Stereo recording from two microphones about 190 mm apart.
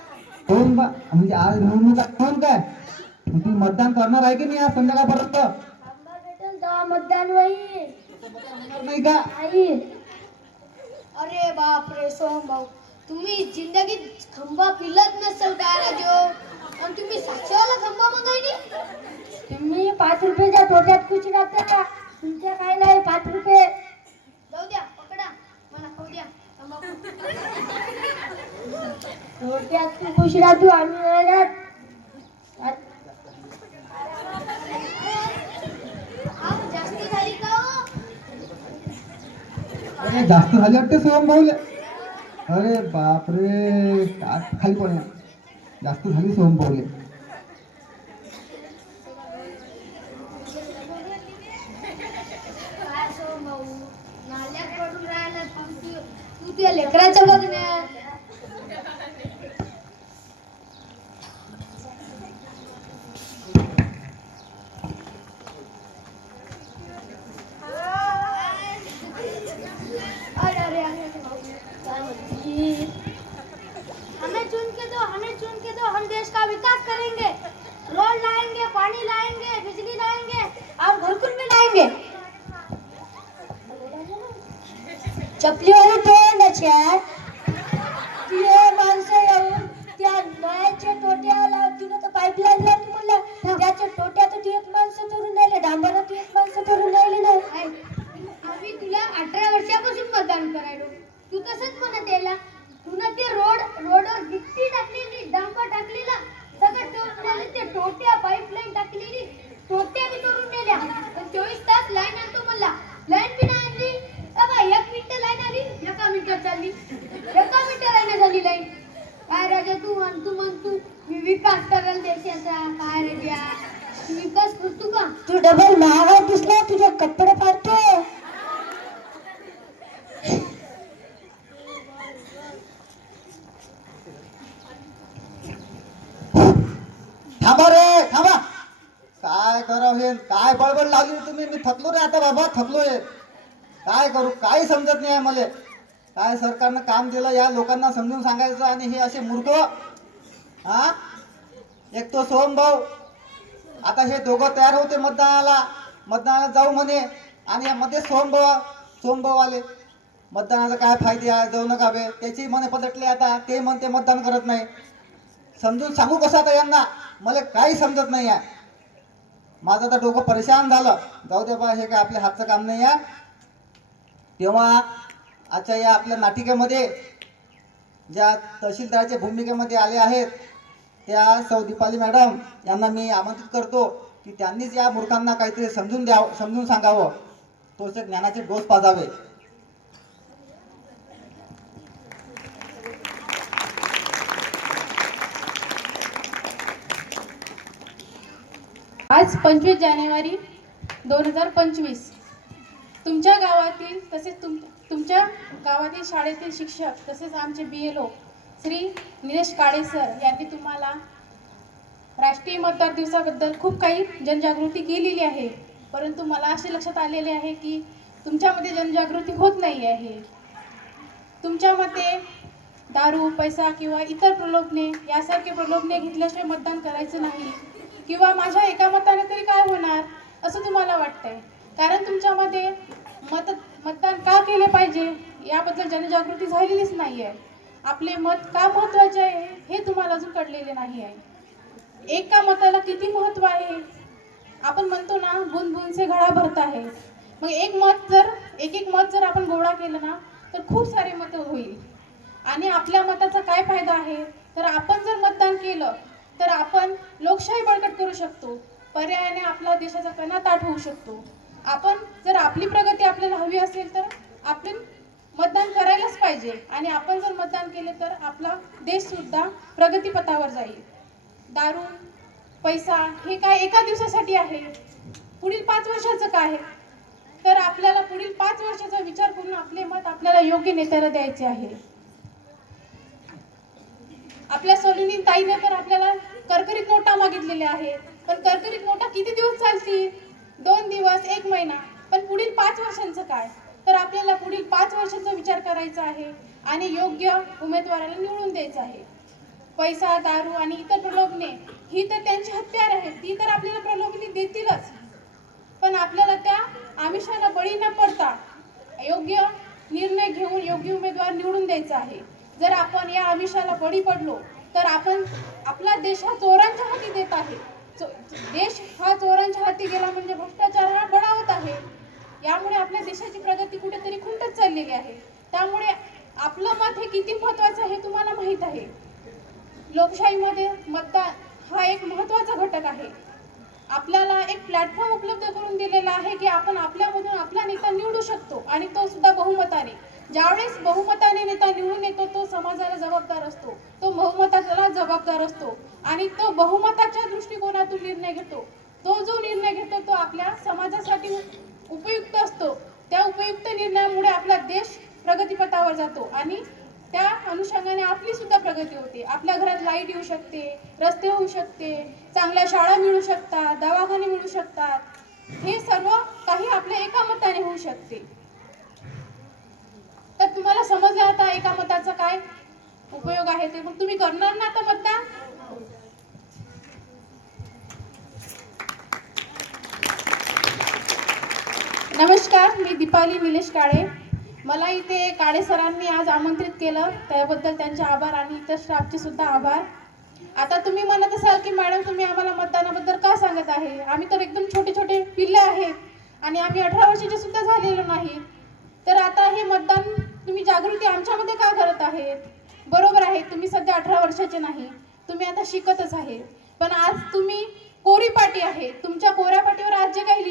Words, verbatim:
कोण म्हणजे आज निवडणुका कोण काय तुम्ही मतदान करणार आहे की नाही आज संध्याकाळपर्यंत? मतदान नाही का? अरे बापरे सोहम भाऊ, तुम्ही जिंदगीत खंबा पिलत नसेल काय राजो, आणि तुम्ही साक्षीवाला खंबा मागायली? तुम्ही पाच रुपयाच्या तोट्यात खुश राहता का? तुमच्या काय नाही पाच रुपये. जाऊ द्या, पकडा मला खाऊ द्या. तोट्यात तू खुश राहतो, आम्ही नाही राहत. जास्ती झाली का? अरे जास्त झाली वाटते सोहम भाऊले. अरे बापरे, खाली पण जास्त झाली सोहम भाऊले. लेकराच्या बघण्यात हमें चुन के दो, हमें चुन के दो, हम देश का विकास करेंगे, रोड लाएंगे, पानी लाएंगे, बिजली लाएंगे और घरकुल भी लाएंगे. चपली वाली ट्रेन आहे ते माणसं येऊन त्या नळाच्या टोट्याला तिने तर पाईपलाईन लावली म्हणलं, त्याच्या टोट्यात तू एक माणसं चोरून राहिले, डांबरात तू एक माणसं चोरून राहिली नाही. आम्ही तुला अठरा वर्षापासून मतदान करायलो, तू तसंच म्हणत यायला. तुला ते रोड रोडवर गिट्टी टाकलेली, डांबर टाकलेला, सगळं टोटलेले, ते टोट्या पाईपलाईन टाकलेली, टोट्या बी चोरून नेल्या. चोवीस तास लाईन आणतो म्हणला, लाईन बी नाही आणली. बाबा एक मिनिट लाईन आली, एका मिनिटात चालली, एका मिनिटात लाईन झाली लाईन. काय राजा तू म्हणतो म्हणतो मी विकास करेल देशाचा? काय राजा विकास करतो का? तू डबल महागा दिसला, तुझे कपडे फाडतो. थांबा रे थांबा, काय करावं हे? काय बडबड लावली तुम्ही? मी थकलो रे आता बाबा, थकलोय. काय करू, काही समजत नाही आहे मला. काय सरकारनं काम दिलं या लोकांना समजून सांगायचं, आणि हे असे मूर्ख. हा एक तो सोहम भाऊ, आता हे दोघं तयार होते मतदानाला, मतदानाला जाऊ म्हणे, आणि यामध्ये सोहम भाऊ सोहम भाऊ आले. मतदानाचा काय फायदे आहे, जाऊ नका बे. त्याची मने पलटले, आता ते म्हणते मतदान करत नाही. समजून सांगू कसं आता यांना? मला काही समजत नाही आहे. माझं तर डोकं परेशान झालं. जाऊ दे बा, हे काय आपल्या हातचं काम नाही आहे. तेव्हा आजच्या या आपल्या नाटिकेमध्ये ज्या तहसीलदाराच्या भूमिकेमध्ये आले आहेत त्या सौ दीपाली मॅडम यांना मी आमंत्रित करतो की त्यांनीच या मूर्खांना काहीतरी समजून द्यावं, समजून सांगावं, थोडेसे ज्ञानाचे डोस पाजावे. आज पंचवीस जानेवारी दोन हजार पंचवीस तुमच्या गावातील तसेच तुम तुमच्या गावातील शाळेतील शिक्षक तसेच आमचे बी एल ओ श्री निलेश काळे सर यांनी तुम्हाला राष्ट्रीय मतदार दिवसाबद्दल खूप काही जनजागृती केलेली आहे, परंतु मला असे लक्षात आलेले आहे की तुमच्यामध्ये जनजागृती होत नाही आहे। तुमच्या मते दारू, पैसा किंवा इतर प्रलोभने यासारखे प्रलोभने घेतल्याशिवाय मतदान करायचं नाही, किंवा माझ्या एका मताने तरी काय होणार असं तुम्हाला वाटतंय। कारण तुमच्यामध्ये मत मतदान का केले पाहिजे याबद्दल जनजागृती झालेलीच नाही आहे। आपले मत का महत्त्वाचे आहे हे तुम्हाला अजून कळलेले नाही आहे। एका मताला किती महत्त्व आहे। आपण म्हणतो ना, बूंद बूंद से घड़ा भरता है। मग एक मत जर एक एक मत जर आपण गोळा केलं ना तर खूप सारे मत होईल। आणि आपल्या मताचा काय फायदा आहे तर आपण जर मतदान केलं तर आपण लोकशाही बळकट करू शकतो, पर्यायाने आपला देशाचा कणा ताठ होऊ शकतो। आपण जर आपली प्रगती आपल्याला हवी असेल तर आपण मतदान करायलाच पाहिजे, आणि आपण जर मतदान केले तर आपला देश सुद्धा प्रगतीपथावर जाईल। दारू, पैसा हे काय एका दिवसासाठी आहे, पुढील पाच वर्षाचं काय आहे, तर आपल्याला पुढील पाच वर्षाचा विचार करून आपले मत आपल्याला योग्य नेत्याला द्यायचे आहे। आपल्या सोलिनी ताईने तर आपल्याला करकरीत नोटा मागितलेल्या आहेत, पण करकरीत नोटा किती दिवस चालतील? दोन दिवस, एक महिना, पण पुढील पाच वर्षांचं काय? तर आपल्याला पुढील पाच वर्षांचा विचार करायचा आहे आणि योग्य उमेदवाराला निवडून द्यायचं आहे। पैसा, दारू आणि इतर प्रलोभने ही तर त्यांची हत्यार आहेत, ती तर आपल्याला प्रलोभने देतीलच, पण आपल्याला त्या आमिषाला बळी न पडता योग्य निर्णय घेऊन योग्य उमेदवार निवडून द्यायचा आहे। जर आपण या आमिषाला बळी पडलो तर आपण आपला देश हा चोरांच्या हाती देत आहे। देश हा चोरांच्या हाती गेला म्हणजे भ्रष्टाचार हा बळावत आहे। यामुळे आपल्या देशाची प्रगती कुठेतरी खुंटत चाललेली आहे। त्यामुळे आपलं मत हे किती महत्त्वाचं आहे तुम्हाला माहित आहे। लोकशाहीमध्ये मतदान हा एक महत्त्वाचा घटक आहे। आपल्याला एक प्लॅटफॉर्म उपलब्ध करून दिलेला आहे की आपण आपल्यामधून आपला नेता निवडू शकतो, आणि तो सुद्धा बहुमताने। ज्यावेळेस बहुमताने नेता निवडून येतो तो समाजाला जबाबदार असतो, तो बहुमताला जबाबदार असतो, आणि तो बहुमताच्या दृष्टिकोनातून निर्णय घेतो। तो जो निर्णय घेतो तो आपल्या समाजासाठी उपयुक्त असतो। त्या उपयुक्त निर्णयामुळे आपला देश प्रगतीपथावर जातो, आणि त्या अनुषंगाने आपली सुद्धा प्रगती होते। आपल्या घरात लाईट येऊ शकते, रस्ते होऊ शकते, चांगल्या शाळा मिळू शकतात, दवाखाने मिळू शकतात। हे सर्व काही आपल्या एका मताने होऊ शकते। तर तुम्हाला समजलं आता एका मताचा काय उपयोग आहे ते, मग तुम्ही करणार ना आता मतदान? नमस्कार, मी दीपाली निलेश काळे। मला इथे काळे सरांनी आज आमंत्रित केलं, त्याबद्दल त्यांचे आभार, आणि इतर स्टाफचे सुद्धा आभार। आता तुम्ही म्हणत असाल की मॅडम तुम्ही आम्हाला मतदानाबद्दल का सांगत आहे? आम्ही तर एकदम छोटे छोटे पिल्ले आहेत आणि आम्ही अठरा वर्षाचे सुद्धा झालेलो नाही। तर आता हे मतदान तुम्ही जागृती आमच्यामध्ये का करत आहेत? बरोबर आहे, तुम्ही सध्या अठरा वर्षाचे नाही, तुम्ही आता शिकतच आहे, पण आज तुम्ही कोरी पाटी आहे। तुमच्या कोऱ्या पाटीवर आज जे काही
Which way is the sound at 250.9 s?
35° right (ahead or behind).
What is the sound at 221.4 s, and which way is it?
A woman's voice, 35° right (ahead or behind).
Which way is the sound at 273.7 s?
35° right (ahead or behind).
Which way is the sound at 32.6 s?
35° right (ahead or behind).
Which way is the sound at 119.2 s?
35° right (ahead or behind).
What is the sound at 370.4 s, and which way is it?
A woman's voice, 35° right (ahead or behind).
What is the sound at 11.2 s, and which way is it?
A woman's voice, 35° right (ahead or behind).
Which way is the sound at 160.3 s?
35° right (ahead or behind).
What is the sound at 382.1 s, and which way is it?
A woman's voice, 35° right (ahead or behind).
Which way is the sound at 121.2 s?
35° right (ahead or behind).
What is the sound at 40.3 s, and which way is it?
Speech, 35° right (ahead or behind).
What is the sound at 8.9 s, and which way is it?
A woman's voice, 35° right (ahead or behind).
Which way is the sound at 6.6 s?
35° right (ahead or behind).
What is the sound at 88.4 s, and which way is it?
Child singing, 35° right (ahead or behind).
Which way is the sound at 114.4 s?
35° right (ahead or behind).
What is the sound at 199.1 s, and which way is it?
Speech, 35° right (ahead or behind).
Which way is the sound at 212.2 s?
35° right (ahead or behind).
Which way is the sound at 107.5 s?
35° right (ahead or behind).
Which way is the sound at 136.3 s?
35° right (ahead or behind).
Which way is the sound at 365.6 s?
35° right (ahead or behind).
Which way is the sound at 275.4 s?
35° right (ahead or behind).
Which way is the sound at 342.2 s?
35° right (ahead or behind).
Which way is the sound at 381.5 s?
45° left (ahead or behind).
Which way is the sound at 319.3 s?
35° right (ahead or behind).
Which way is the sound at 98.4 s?
35° right (ahead or behind).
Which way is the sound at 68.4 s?
35° left (ahead or behind).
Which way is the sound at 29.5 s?
35° right (ahead or behind).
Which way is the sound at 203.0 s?
35° right (ahead or behind).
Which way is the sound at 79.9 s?
35° right (ahead or behind).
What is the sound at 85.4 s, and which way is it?
Child singing, 35° right (ahead or behind).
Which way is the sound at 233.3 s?
35° right (ahead or behind).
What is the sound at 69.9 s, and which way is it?
Children playing, 35° right (ahead or behind).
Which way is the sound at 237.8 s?
35° right (ahead or behind).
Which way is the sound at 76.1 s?
5° left (ahead or behind).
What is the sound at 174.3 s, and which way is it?
A man's voice, 35° right (ahead or behind).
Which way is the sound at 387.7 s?
35° right (ahead or behind).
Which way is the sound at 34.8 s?
45° left (ahead or behind).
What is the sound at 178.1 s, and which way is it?
A man's voice, 35° right (ahead or behind).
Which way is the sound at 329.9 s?
35° right (ahead or behind).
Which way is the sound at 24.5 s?
35° right (ahead or behind).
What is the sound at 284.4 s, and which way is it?
A woman's voice, 35° right (ahead or behind).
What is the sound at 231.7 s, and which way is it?
Child singing, 35° right (ahead or behind).